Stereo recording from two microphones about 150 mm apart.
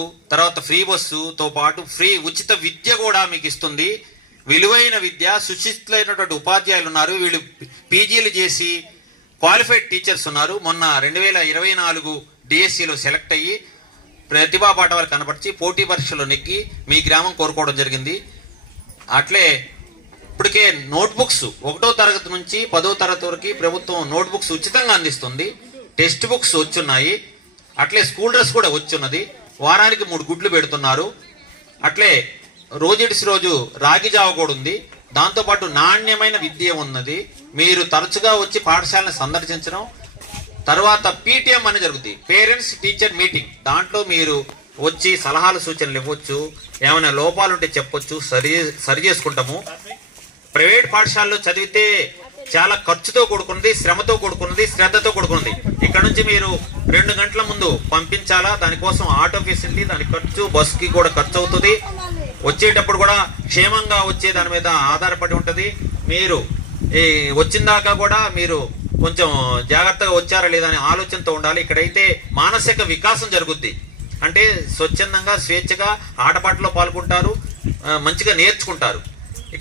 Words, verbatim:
తర్వాత ఫ్రీ బస్సుతో పాటు ఫ్రీ ఉచిత విద్య కూడా మీకు ఇస్తుంది. విలువైన విద్య, సుశిక్షితులైనటువంటి ఉపాధ్యాయులు ఉన్నారు. వీళ్ళు పీజీలు చేసి క్వాలిఫైడ్ టీచర్స్ ఉన్నారు. మొన్న రెండు వేల ఇరవై నాలుగు డిఎస్సిలో సెలెక్ట్ అయ్యి ప్రతిభా పాఠవాలు కనపరిచి పోటీ పరీక్షలో నెగ్గి మీ గ్రామం కోరుకోవడం జరిగింది. అట్లే ఇప్పటికే నోట్బుక్స్ ఒకటో తరగతి నుంచి పదో తరగతి వరకు ప్రభుత్వం నోట్బుక్స్ ఉచితంగా అందిస్తుంది. Text books వచ్చున్నాయి. అట్లే స్కూల్ డ్రెస్ కూడా వచ్చున్నది. వారానికి మూడు గుడ్లు పెడుతున్నారు. అట్లే రోజుడిసి రోజు రాగి జావ కూడా ఉంది. దాంతోపాటు నాణ్యమైన విద్య ఉన్నది. మీరు తరచుగా వచ్చి పాఠశాలను సందర్శించడం, తర్వాత పీటీఎం అని జరుగుతుంది, పేరెంట్స్ టీచర్ మీటింగ్. దాంట్లో మీరు వచ్చి సలహాలు సూచనలు ఇవ్వచ్చు, ఏమైనా లోపాలు ఉంటే చెప్పొచ్చు, సరి సరి చేసుకుంటాము. ప్రైవేట్ పాఠశాలలో చదివితే చాలా ఖర్చుతో కూడుకున్నది, శ్రమతో కూడుకున్నది, శ్రద్ధతో కూడుకున్నది. ఇక్కడ నుంచి మీరు రెండు గంటల ముందు పంపించాలా, దానికోసం ఆటో ఫెసిలిటీ, దాని ఖర్చు, బస్కి కూడా ఖర్చు అవుతుంది. వచ్చేటప్పుడు కూడా క్షేమంగా వచ్చే దాని మీద ఆధారపడి ఉంటుంది. మీరు ఈ వచ్చిన దాకా కూడా మీరు కొంచెం జాగ్రత్తగా వచ్చారా లేదా అనే ఆలోచనతో ఉండాలి. ఇక్కడైతే మానసిక వికాసం జరుగుద్ది. అంటే స్వచ్ఛందంగా స్వేచ్ఛగా ఆటపాటలో పాల్గొంటారు, మంచిగా నేర్చుకుంటారు.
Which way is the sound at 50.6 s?
25° left (ahead or behind).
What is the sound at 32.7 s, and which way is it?
A man's voice, 25° left (ahead or behind).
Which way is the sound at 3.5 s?
25° left (ahead or behind).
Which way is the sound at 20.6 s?
30° left (ahead or behind).